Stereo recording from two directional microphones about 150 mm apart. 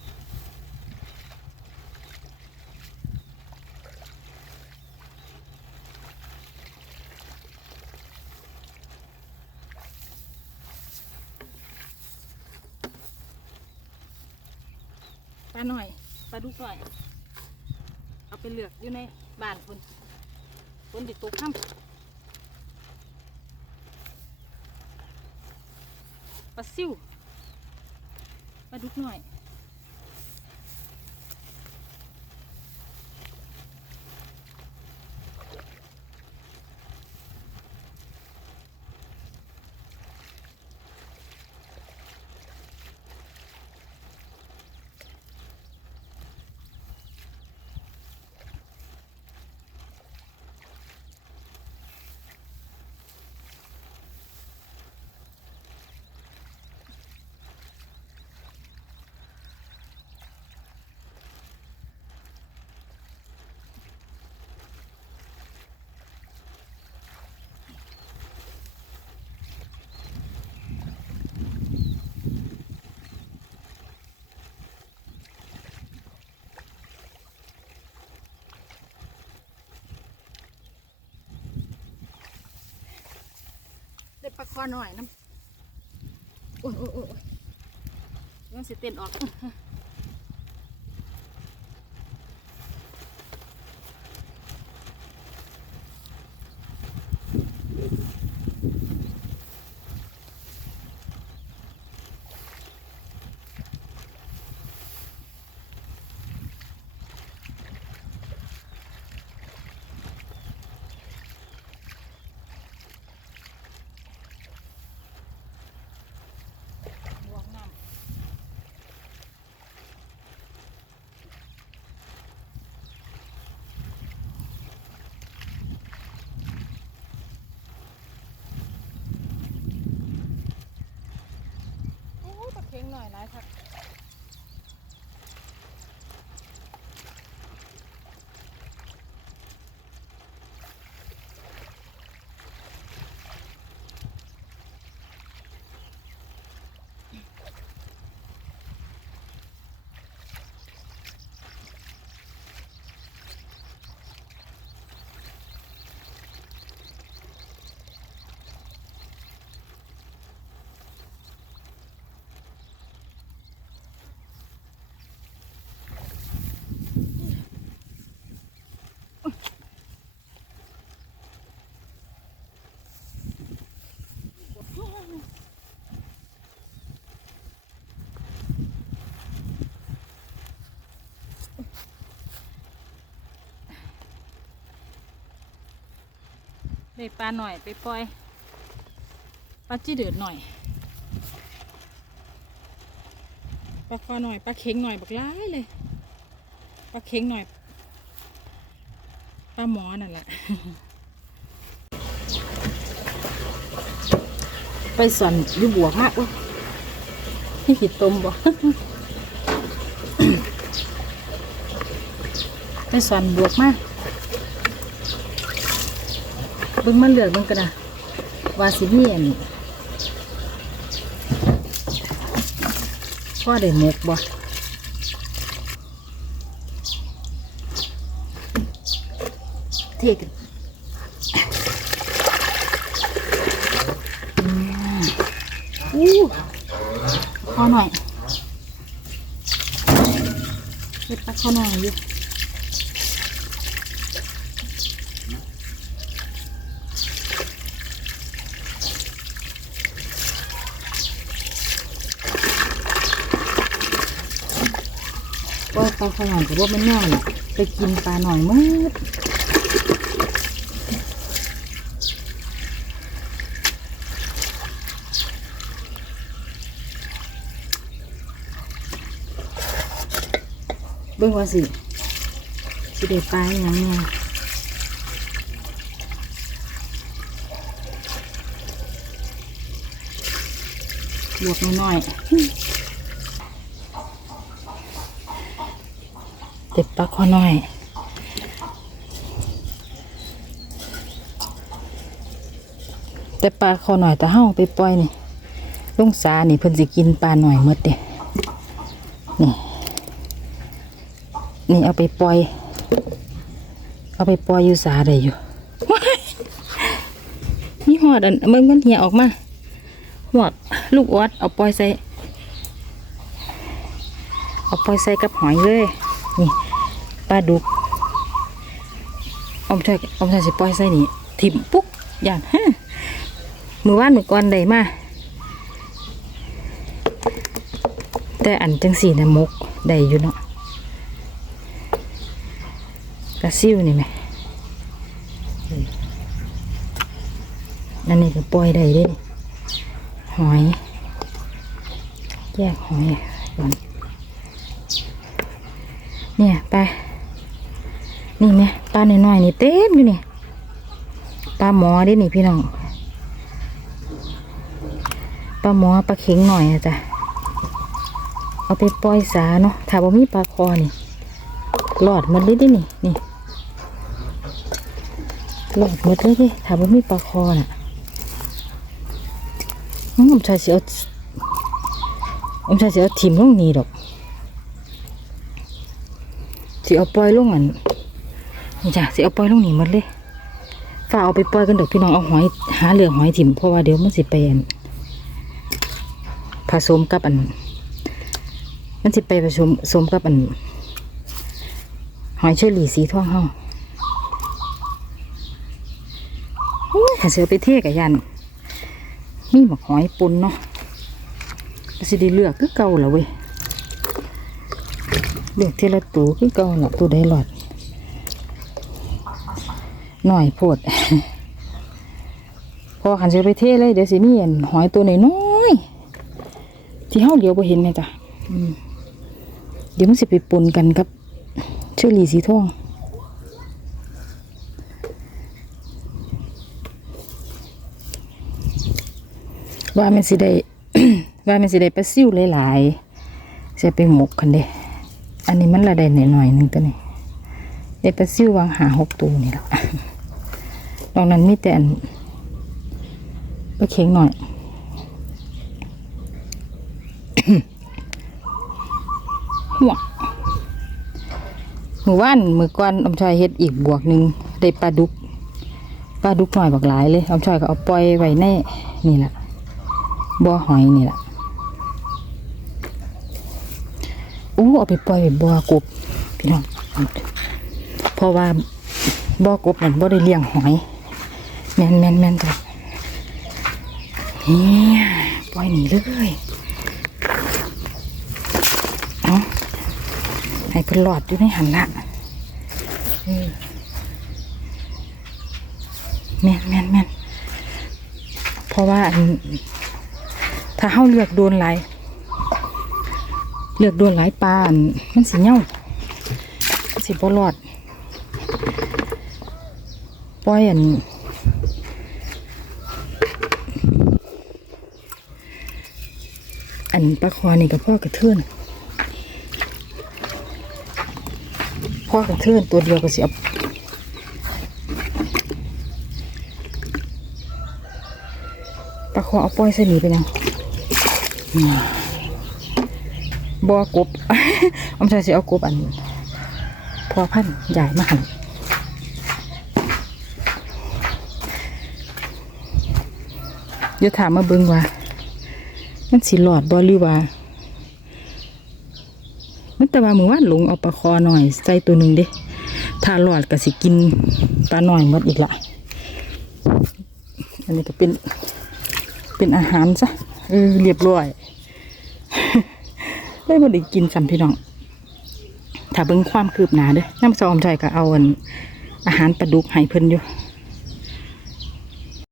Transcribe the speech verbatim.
ปลาหน่อยปลาดุกหน่อยเอาไปเลือกอยู่ในบ้านคนคนติดตกข้ามปลาซิวปลาดุกหน่อยได้ปลาคอหน่อยน้ำโอ้ยโอ้ยโอ้ยยังสิเต้นออกเพ่งหน่อยนะค่ะได้ปลาหน่อยไปปล่อยปลาจี้เดือดหน่อยปลาคอหน่อยปลาเข็งหน่อยบักร้ายเลยปลาเข็งหน่อยปลาหมอนั่นแหละไปส่วนอยู่บวกมากวะให้ผิดตมบ่ไปส่วนบวกมากเบิ่งมันเหลือเบิ่งกันนะวาสิมีอันนี้พ่อได้หมกบ่เทกันอู้ขอหน่อยเฮ็ดปลาขอหน่อยอยู่ว่าปลาขนาดแต่ว่ามันน่าเนี่ยไปกินปลาหน่อยมืดเบิ่งว่าสิสิได้ปลาอย่างเนี้ยบวกน้อย เต็บปลาข้อน้อยแต่ปลาข้อน้อยแต่เฮาไปปล่อยนี่ลุงสานี่เพิ่นสิกินปลาหน่อยหมดเด้นี่นี่เอาไปปล่อยเอาไปปล่อยอยู่สาได้อยู่มีหอดอันเบิ่งมันเหี่ยออกมาหอดลูกออดเอาปล่อยใส่เอาปล่อยใส่กับหอยเลยนี่ปลาดุกอมใช่อมใช่สิปล่อยใส่นี่ถิ่มปุ๊บอย่างฮะมือว่านมือก่อนได้มาแต่อันจังสีนะมกได้อยู่เนาะกระซิวนี่ไหมอันนี้ก็ปล่อยได้ด้วยหอยแยกหอยก่อนเนี่ยไปนี่ไหมปลาหน่อยๆนี่เต็มอยู่นี่ปลาหมอดินี่พี่น้องปลาหมอปลาเข็งหน่อยอะจ้ะเอาไปปล่อยสาเนาะถ้าบ่มีปลาคอนี่หลอดหมดเลยดินี่นี่หลอดหมดเลยดิถ้าบ่มีปลาคอน่ะผมใช้เสียวผมใช้เสียวถิ่มลงนี่ดอกสิเอาปล่อยลงอันนี่จ้ะสิเอาปล่อยลงนี่หมดเลยฝ้าเอาไปปล่อยกันดอกพี่น้องเอาหอยหาเหลือหอยถิ่มเพราะว่าเดี๋ยวมันสิไปอันผสมกับอันมันสิไปผสมผสมกับอันหอยเชอรี่สีทองเฮาโอ้ยถ้าเสือไปเทกับยันมีหมกหอยปุ่นเนาะก็สิได้เลือกคือเก่าละเว้ยเลือกเทละตัวคือเก่าละตัวได้หลอดหน่อยโพดพอขันเสือไปเทเลยเดี๋ยวสิมีอันหอยตัวน้อยที่เฮาเดียวบ่เห็นไงจ้ะเดี๋ยวมันสิไปปนกันกับเชอรี่สีทองว่ามันสิได้ ว่ามันสิได้ปลาซิ่วหลายๆจะไปหมกกันเด้อันนี้มันละได้หน่อยๆนึงตัวนี้ได้ปลาซิ่ววางหาหกตัวนี่แหละตรงนั้นมีแต่อันปลาเข็งหน่อยหัวมือว่านมือก้อนอมชอยเฮ็ดอีกบวกหนึ่งได้ปลาดุกปลาดุกหน่อยบักหลายเลยอมชอยก็เอาปล่อยไว้ในนี่แหละบ่อหอยนี่แหละอู้เอาไปปล่อยบ่อกบพี่น้องเพราะว่าบ่อกบมันบ่ได้เลี้ยงหอยแม่นแม่นแม่นจ้ะเนี่ยปล่อยหนีเลยเอาให้เพิ่นหลอดอยู่ในหันละแม่นแม่นแม่นเพราะว่าถ้าเฮาเลือกโดนหลายเลือกโดนหลายปลามันสิเน่ามันสิบ่รอดปล่อยอันอันปลาคอนี่กับพ่อกระเทือนพ่อกระเทือนตัวเดียวก็สิเอาปลาคอเอาปล่อยใส่หนีไปยังบ่อกบอมชายสิเอากบอันพอพันใหญ่มาหันเดี๋ยวถามมาเบิ่งว่ามันสิหลอดบ่หรือว่ามันแต่ว่ามือว่านหลงเอาปลาคอหน่อยใส่ตัวหนึ่งดิถ้าหลอดก็สิกินปลาหน่อยหมดอีกละอันนี้ก็เป็นเป็นอาหารซะเออเรียบร้อยได้บ่ได้กินสัมพี่น้องถ้าเบิ่งความคืบหน้าเด้อน้ำซอมใจก็เอาอันอาหารปลาดุกให้เพิ่นอยู่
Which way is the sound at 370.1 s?
35° left (ahead or behind).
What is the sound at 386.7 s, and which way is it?
Speech, 20° left (ahead or behind).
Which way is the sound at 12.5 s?
20° right (ahead or behind).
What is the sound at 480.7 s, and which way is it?
Speech, 20° right (ahead or behind).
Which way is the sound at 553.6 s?
15° right (ahead or behind).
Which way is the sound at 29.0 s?
15° left (ahead or behind).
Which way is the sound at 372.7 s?
25° left (ahead or behind).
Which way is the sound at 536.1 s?
30° left (ahead or behind).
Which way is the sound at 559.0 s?
Centre (ahead or behind).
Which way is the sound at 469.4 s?
10° left (ahead or behind).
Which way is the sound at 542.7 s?
65° left (ahead or behind).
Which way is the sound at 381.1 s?
15° left (ahead or behind).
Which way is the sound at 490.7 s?
Centre (ahead or behind).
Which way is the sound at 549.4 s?
20° left (ahead or behind).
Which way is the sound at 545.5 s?
50° left (ahead or behind).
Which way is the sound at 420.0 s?
60° left (ahead or behind).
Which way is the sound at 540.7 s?
50° left (ahead or behind).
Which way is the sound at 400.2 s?
40° right (ahead or behind).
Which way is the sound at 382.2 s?
50° left (ahead or behind).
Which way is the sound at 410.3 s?
10° left (ahead or behind).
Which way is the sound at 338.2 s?
25° left (ahead or behind).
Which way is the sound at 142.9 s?
Centre (ahead or behind).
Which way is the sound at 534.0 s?
10° left (ahead or behind).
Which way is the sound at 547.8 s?
55° left (ahead or behind).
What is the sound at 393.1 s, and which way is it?
Speech, 35° left (ahead or behind).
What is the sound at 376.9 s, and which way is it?
Speech, 20° left (ahead or behind).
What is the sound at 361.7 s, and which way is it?
Speech, 25° left (ahead or behind).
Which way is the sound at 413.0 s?
5° left (ahead or behind).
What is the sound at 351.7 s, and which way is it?
Speech, 20° left (ahead or behind).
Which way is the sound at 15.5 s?
25° left (ahead or behind).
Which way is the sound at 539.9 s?
70° left (ahead or behind).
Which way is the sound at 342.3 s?
25° left (ahead or behind).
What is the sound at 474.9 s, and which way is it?
Speech, 15° right (ahead or behind).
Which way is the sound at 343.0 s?
25° left (ahead or behind).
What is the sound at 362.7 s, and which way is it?
Speech, 40° left (ahead or behind).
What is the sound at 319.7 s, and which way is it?
Speech, 15° right (ahead or behind).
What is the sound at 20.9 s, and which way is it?
Speech, 25° right (ahead or behind).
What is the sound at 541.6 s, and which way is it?
Speech, 55° left (ahead or behind).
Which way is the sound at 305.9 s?
10° right (ahead or behind).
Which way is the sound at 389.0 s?
20° left (ahead or behind).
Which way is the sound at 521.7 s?
35° left (ahead or behind).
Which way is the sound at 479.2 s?
15° right (ahead or behind).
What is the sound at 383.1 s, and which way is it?
Speech, 60° left (ahead or behind).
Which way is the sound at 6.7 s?
5° right (ahead or behind).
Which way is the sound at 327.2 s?
20° left (ahead or behind).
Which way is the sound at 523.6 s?
5° right (ahead or behind).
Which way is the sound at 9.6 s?
5° right (ahead or behind).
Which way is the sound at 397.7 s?
15° right (ahead or behind).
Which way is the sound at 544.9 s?
30° left (ahead or behind).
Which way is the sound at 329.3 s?
35° left (ahead or behind).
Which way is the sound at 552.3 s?
5° right (ahead or behind).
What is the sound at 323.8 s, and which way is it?
Speech, 20° left (ahead or behind).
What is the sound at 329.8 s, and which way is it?
Speech, 20° left (ahead or behind).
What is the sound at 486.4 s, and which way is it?
Speech, centre (ahead or behind).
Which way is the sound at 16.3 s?
10° left (ahead or behind).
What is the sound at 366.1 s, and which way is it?
Speech, 25° left (ahead or behind).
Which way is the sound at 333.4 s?
20° left (ahead or behind).